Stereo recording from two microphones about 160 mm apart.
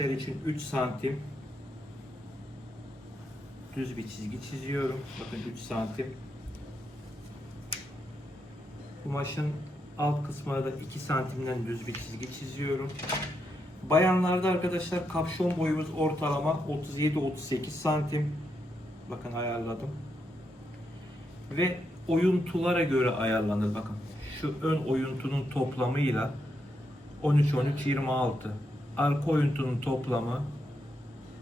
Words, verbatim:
için üç santim düz bir çizgi çiziyorum. Bakın üç santim. Kumaşın alt kısmına da iki santimden düz bir çizgi çiziyorum. Bayanlarda arkadaşlar kapşon boyumuz ortalama otuz yedi otuz sekiz santim. Bakın ayarladım. Ve oyuntulara göre ayarlanır. Bakın şu ön oyuntunun toplamıyla on üç on üç yirmi altı. Arka oyuntunun toplamı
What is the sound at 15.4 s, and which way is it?
Speech, centre (ahead or behind).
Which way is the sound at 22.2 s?
Centre (ahead or behind).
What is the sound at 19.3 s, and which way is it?
A man's voice, 15° left (ahead or behind).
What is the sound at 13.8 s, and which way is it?
Speech, 15° left (ahead or behind).